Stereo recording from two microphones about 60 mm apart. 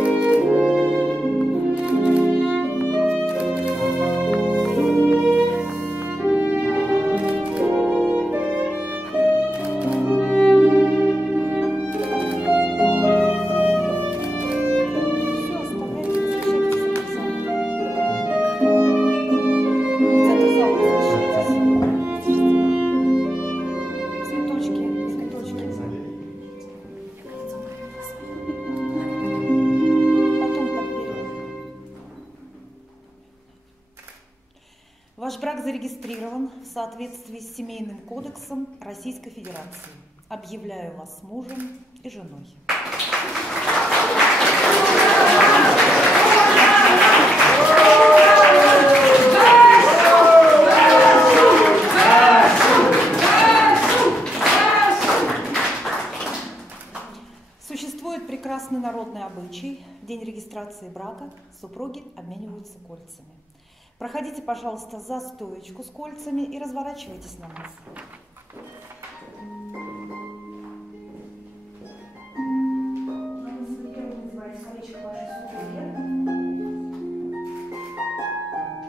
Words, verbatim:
Ваш брак зарегистрирован в соответствии с Семейным кодексом Российской Федерации. Объявляю вас мужем и женой. Существует прекрасный народный обычай. В день регистрации брака супруги обмениваются кольцами. Проходите, пожалуйста, за стоечку с кольцами и разворачивайтесь на нас.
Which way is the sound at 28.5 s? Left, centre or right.
Centre.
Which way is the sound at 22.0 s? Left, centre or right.
Right.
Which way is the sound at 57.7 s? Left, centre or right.
Centre.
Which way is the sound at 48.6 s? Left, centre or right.
Centre.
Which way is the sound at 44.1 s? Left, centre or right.
Centre.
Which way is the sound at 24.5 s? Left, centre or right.
Centre.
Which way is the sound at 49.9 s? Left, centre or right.
Centre.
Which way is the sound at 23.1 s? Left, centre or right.
Centre.